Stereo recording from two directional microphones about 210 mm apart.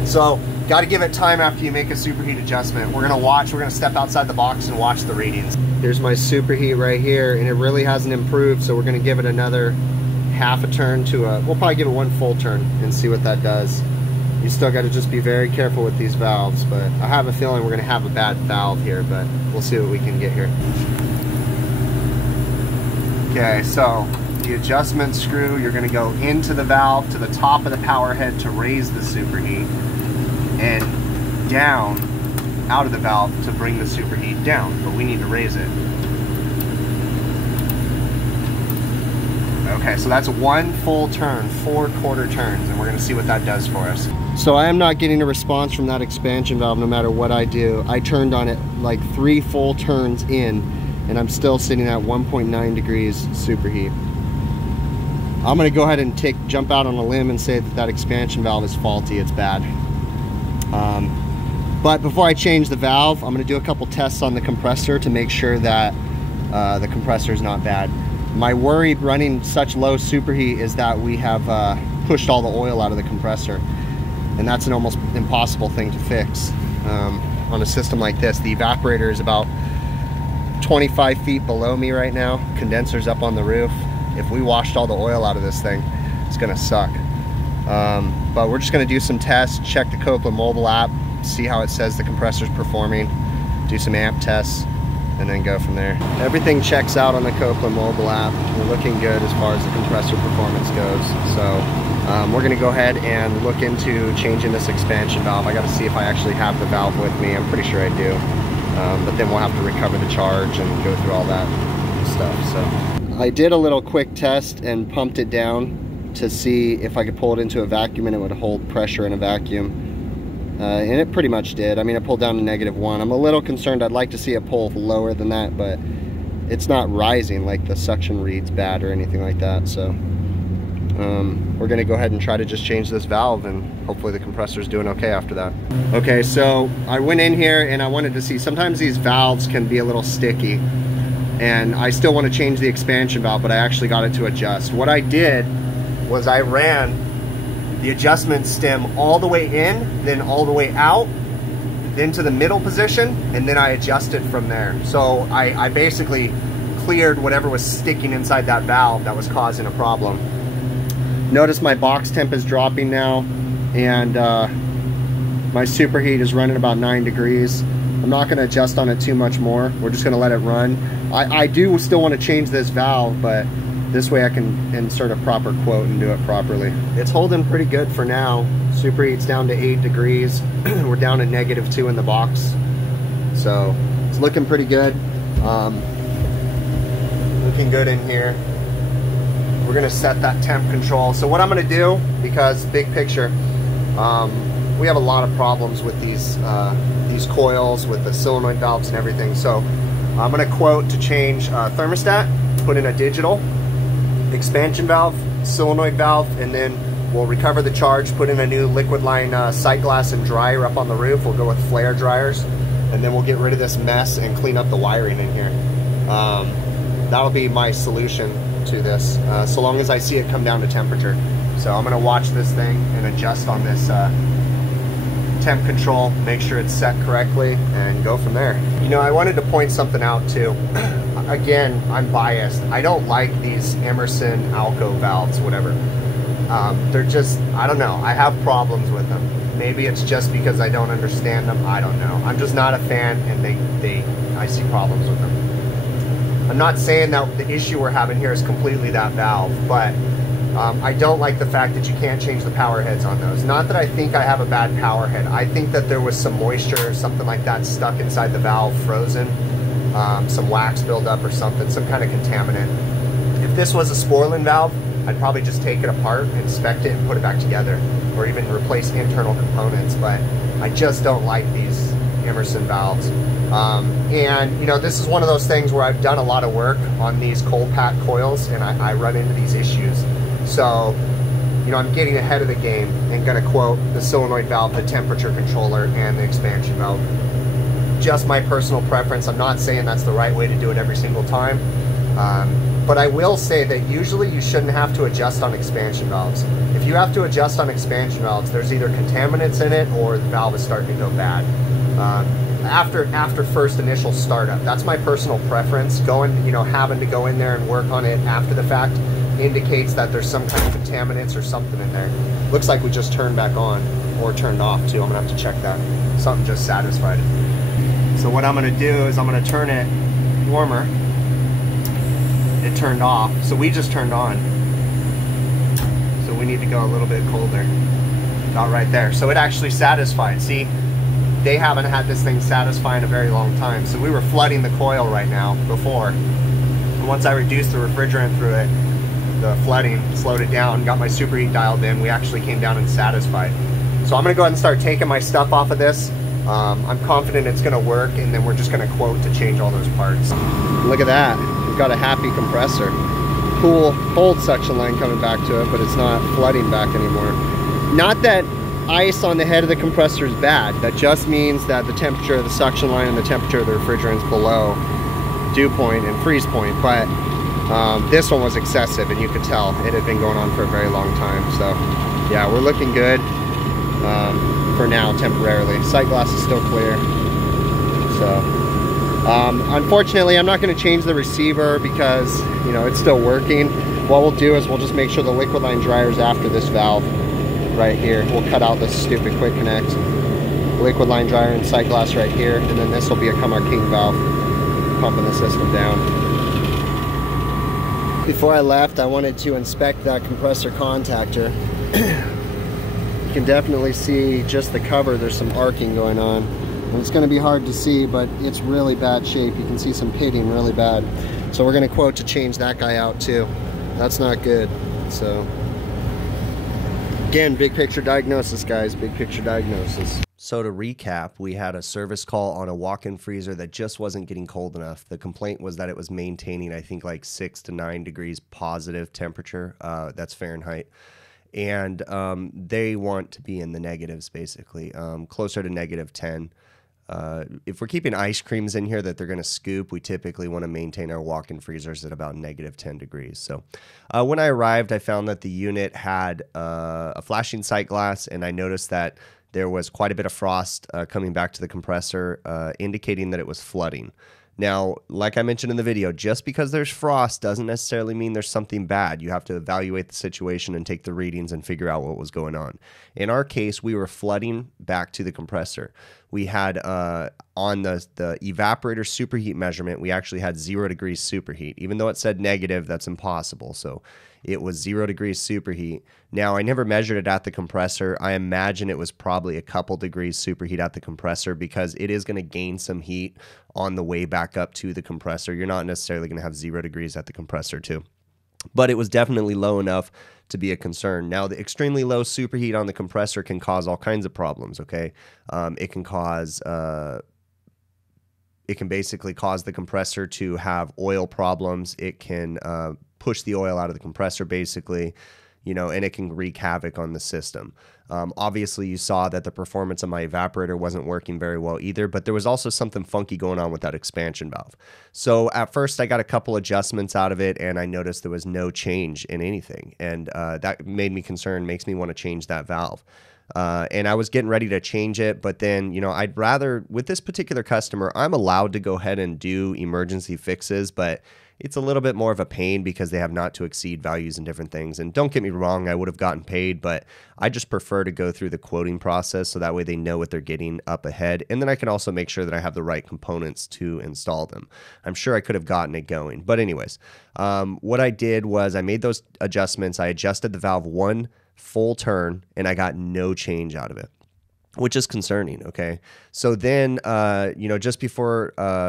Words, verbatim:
So got to give it time after you make a superheat adjustment. We're gonna watch, we're gonna step outside the box and watch the readings. Here's my superheat right here, and it really hasn't improved, so we're gonna give it another half a turn to a, we'll probably give it one full turn and see what that does. You still got to just be very careful with these valves, but I have a feeling we're gonna have a bad valve here, but we'll see what we can get here. Okay, so the adjustment screw, you're gonna go into the valve to the top of the power head to raise the superheat, and down out of the valve to bring the superheat down, but we need to raise it. Okay, so that's one full turn, four quarter turns, and we're gonna see what that does for us. So I am not getting a response from that expansion valve no matter what I do. I turned on it like three full turns in, and I'm still sitting at one point nine degrees superheat. I'm gonna go ahead and take jump out on a limb and say that that expansion valve is faulty, it's bad. Um, but before I change the valve, I'm gonna do a couple tests on the compressor to make sure that uh, the compressor is not bad. My worry running such low superheat is that we have uh, pushed all the oil out of the compressor, and that's an almost impossible thing to fix. Um, on a system like this, the evaporator is about twenty-five feet below me right now, condenser's up on the roof. If we washed all the oil out of this thing, it's gonna suck. Um, but we're just gonna do some tests, check the Copeland mobile app, see how it says the compressor's performing, do some amp tests, and then go from there. Everything checks out on the Copeland mobile app. We're looking good as far as the compressor performance goes. So um, we're gonna go ahead and look into changing this expansion valve. I gotta see if I actually have the valve with me. I'm pretty sure I do. Um, but then we'll have to recover the charge and go through all that stuff. So I did a little quick test and pumped it down to see if I could pull it into a vacuum and it would hold pressure in a vacuum. Uh, and it pretty much did. I mean, it pulled down to negative one. I'm a little concerned. I'd like to see it pull lower than that, but it's not rising like the suction reads bad or anything like that. So um, we're gonna go ahead and try to just change this valve, and hopefully the compressor's doing okay after that. Okay, so I went in here and I wanted to see, sometimes these valves can be a little sticky, and I still want to change the expansion valve, but I actually got it to adjust. What I did was I ran the adjustment stem all the way in, then all the way out, then to the middle position, and then I adjusted from there. So I, I basically cleared whatever was sticking inside that valve that was causing a problem. Notice my box temp is dropping now, and uh, my superheat is running about nine degrees. I'm not gonna adjust on it too much more. We're just gonna let it run. I, I do still wanna change this valve, but this way I can insert a proper quote and do it properly. It's holding pretty good for now. Superheat's down to eight degrees. We're down to negative two in the box. So it's looking pretty good. Um, looking good in here. We're gonna set that temp control. So what I'm gonna do, because big picture, um, we have a lot of problems with these, uh, these coils, with the solenoid valves and everything. So I'm gonna quote to change uh, thermostat, put in a digital, expansion valve, solenoid valve, and then we'll recover the charge, put in a new liquid line uh, sight glass and dryer up on the roof. We'll go with flare dryers, and then we'll get rid of this mess and clean up the wiring in here. Um, that'll be my solution to this, uh, so long as I see it come down to temperature. So I'm gonna watch this thing and adjust on this uh, temp control, make sure it's set correctly, and go from there. You know, I wanted to point something out too. Again, I'm biased. I don't like these Emerson Alco valves, whatever. Um, they're just, I don't know, I have problems with them. Maybe it's just because I don't understand them, I don't know. I'm just not a fan, and they, they, I see problems with them. I'm not saying that the issue we're having here is completely that valve, but um, I don't like the fact that you can't change the power heads on those. Not that I think I have a bad power head. I think that there was some moisture or something like that stuck inside the valve, frozen. Um, some wax buildup or something, some kind of contaminant. If this was a Sporlan valve, I'd probably just take it apart, inspect it, and put it back together, or even replace internal components, but I just don't like these Emerson valves. Um, and, you know, this is one of those things where I've done a lot of work on these cold pack coils, and I, I run into these issues. So, you know, I'm getting ahead of the game and gonna quote the solenoid valve, the temperature controller, and the expansion valve. Just my personal preference. I'm not saying that's the right way to do it every single time, um, but I will say that usually you shouldn't have to adjust on expansion valves. If you have to adjust on expansion valves, there's either contaminants in it or the valve is starting to go bad. Um, after after first initial startup, that's my personal preference. Going, you know, having to go in there and work on it after the fact indicates that there's some kind of contaminants or something in there. Looks like we just turned back on or turned off too. I'm gonna have to check that. Something just satisfied it. So what I'm gonna do is I'm gonna turn it warmer. It turned off, so we just turned on. So we need to go a little bit colder. Got right there. So it actually satisfied. See, they haven't had this thing satisfy in a very long time. So we were flooding the coil right now before. And once I reduced the refrigerant through it, the flooding slowed it down, got my superheat dialed in, we actually came down and satisfied. So I'm gonna go ahead and start taking my stuff off of this. Um, I'm confident it's gonna work, and then we're just gonna quote to change all those parts. Look at that, we've got a happy compressor. Cool, cold suction line coming back to it, but it's not flooding back anymore. Not that ice on the head of the compressor is bad, that just means that the temperature of the suction line and the temperature of the refrigerant is below dew point and freeze point, but Um, this one was excessive, and you could tell it had been going on for a very long time. So yeah, we're looking good um, for now, temporarily. Sight glass is still clear. So um, unfortunately, I'm not going to change the receiver because, you know, it's still working. What we'll do is we'll just make sure the liquid line dryers after this valve right here. We'll cut out this stupid quick connect. Liquid line dryer and sight glass right here, and then this will become our king valve, pumping the system down. Before I left, I wanted to inspect that compressor contactor. You can definitely see just the cover, there's some arcing going on. And it's going to be hard to see, but it's really bad shape. You can see some pitting really bad. So we're going to quote to change that guy out too. That's not good. So again, big picture diagnosis, guys, big picture diagnosis. So to recap, we had a service call on a walk-in freezer that just wasn't getting cold enough. The complaint was that it was maintaining, I think, like six to nine degrees positive temperature. Uh, that's Fahrenheit. And um, they want to be in the negatives, basically, um, closer to negative ten. Uh, if we're keeping ice creams in here that they're going to scoop, we typically want to maintain our walk-in freezers at about negative ten degrees. So uh, when I arrived, I found that the unit had uh, a flashing sight glass, and I noticed that there was quite a bit of frost uh, coming back to the compressor, uh, indicating that it was flooding. Now, like I mentioned in the video, just because there's frost doesn't necessarily mean there's something bad. You have to evaluate the situation and take the readings and figure out what was going on. In our case, we were flooding back to the compressor. We had, uh, on the, the evaporator superheat measurement, we actually had zero degrees superheat. Even though it said negative, that's impossible. So it was zero degrees superheat. Now, I never measured it at the compressor. I imagine it was probably a couple degrees superheat at the compressor because it is going to gain some heat on the way back up to the compressor. You're not necessarily going to have zero degrees at the compressor too. But it was definitely low enough to be a concern. Now, the extremely low superheat on the compressor can cause all kinds of problems, okay? Um, it can cause... Uh, it can basically cause the compressor to have oil problems. It can uh, push the oil out of the compressor, basically, you know, and it can wreak havoc on the system. Um, obviously, you saw that the performance of my evaporator wasn't working very well either, but there was also something funky going on with that expansion valve. So at first, I got a couple adjustments out of it, and I noticed there was no change in anything, and uh, that made me concerned, makes me want to change that valve. Uh, and I was getting ready to change it, but then, you know, I'd rather, with this particular customer, I'm allowed to go ahead and do emergency fixes, but it's a little bit more of a pain because they have not to exceed values and different things. And don't get me wrong, I would have gotten paid, but I just prefer to go through the quoting process so that way they know what they're getting up ahead. And then I can also make sure that I have the right components to install them. I'm sure I could have gotten it going. But anyways, um, what I did was I made those adjustments. I adjusted the valve one full turn, and I got no change out of it, which is concerning. Okay. So then, uh, you know, just before, uh,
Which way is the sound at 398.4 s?
35° left (ahead or behind).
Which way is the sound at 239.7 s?
15° left (ahead or behind).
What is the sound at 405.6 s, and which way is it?
Speech, 30° left (ahead or behind).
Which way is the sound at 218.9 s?
35° left (ahead or behind).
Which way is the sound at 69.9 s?
5° right (ahead or behind).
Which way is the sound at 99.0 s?
Centre (ahead or behind).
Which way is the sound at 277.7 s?
15° left (ahead or behind).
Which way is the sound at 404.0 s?
5° left (ahead or behind).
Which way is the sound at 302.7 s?
15° left (ahead or behind).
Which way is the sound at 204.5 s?
10° left (ahead or behind).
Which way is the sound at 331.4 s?
5° left (ahead or behind).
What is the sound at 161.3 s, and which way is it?
Speech, 10° left (ahead or behind).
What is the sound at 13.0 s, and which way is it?
Speech, 10° left (ahead or behind).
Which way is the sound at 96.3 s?
Centre (ahead or behind).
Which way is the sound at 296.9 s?
20° left (ahead or behind).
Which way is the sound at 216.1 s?
35° left (ahead or behind).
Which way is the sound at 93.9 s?
Centre (ahead or behind).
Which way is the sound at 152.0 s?
15° left (ahead or behind).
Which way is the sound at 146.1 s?
20° left (ahead or behind).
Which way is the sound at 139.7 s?
5° left (ahead or behind).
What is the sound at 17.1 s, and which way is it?
Speech, 10° left (ahead or behind).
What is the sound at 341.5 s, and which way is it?
Speech, 5° left (ahead or behind).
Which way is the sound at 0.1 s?
25° left (ahead or behind).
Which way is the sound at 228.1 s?
15° left (ahead or behind).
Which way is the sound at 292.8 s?
20° left (ahead or behind).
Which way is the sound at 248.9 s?
15° left (ahead or behind).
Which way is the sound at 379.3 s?
Centre (ahead or behind).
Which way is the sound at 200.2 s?
10° left (ahead or behind).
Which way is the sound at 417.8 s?
15° left (ahead or behind).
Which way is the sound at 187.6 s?
20° left (ahead or behind).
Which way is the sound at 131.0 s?
Centre (ahead or behind).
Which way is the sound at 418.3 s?
Centre (ahead or behind).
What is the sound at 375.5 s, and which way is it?
Speech, 5° left (ahead or behind).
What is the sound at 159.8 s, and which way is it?
Speech, 25° left (ahead or behind).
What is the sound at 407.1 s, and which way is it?
Speech, 20° left (ahead or behind).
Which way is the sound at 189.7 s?
20° left (ahead or behind).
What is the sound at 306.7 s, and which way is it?
Speech, 15° left (ahead or behind).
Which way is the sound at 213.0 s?
30° left (ahead or behind).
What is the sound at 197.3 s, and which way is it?
A man's voice, 30° left (ahead or behind).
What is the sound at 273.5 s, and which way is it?
Speech, 20° left (ahead or behind).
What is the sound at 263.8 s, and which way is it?
Speech, 15° left (ahead or behind).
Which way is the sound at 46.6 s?
Centre (ahead or behind).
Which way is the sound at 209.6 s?
15° left (ahead or behind).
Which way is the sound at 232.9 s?
15° left (ahead or behind).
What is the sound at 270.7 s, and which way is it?
Speech, 15° left (ahead or behind).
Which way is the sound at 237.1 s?
15° left (ahead or behind).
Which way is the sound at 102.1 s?
5° right (ahead or behind).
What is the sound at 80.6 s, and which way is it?
Speech, centre (ahead or behind).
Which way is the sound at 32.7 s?
5° right (ahead or behind).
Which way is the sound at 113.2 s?
Centre (ahead or behind).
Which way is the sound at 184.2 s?
20° left (ahead or behind).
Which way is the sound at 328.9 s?
Centre (ahead or behind).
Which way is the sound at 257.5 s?
15° left (ahead or behind).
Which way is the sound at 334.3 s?
5° left (ahead or behind).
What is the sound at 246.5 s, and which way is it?
Speech, 15° left (ahead or behind).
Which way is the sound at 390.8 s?
Centre (ahead or behind).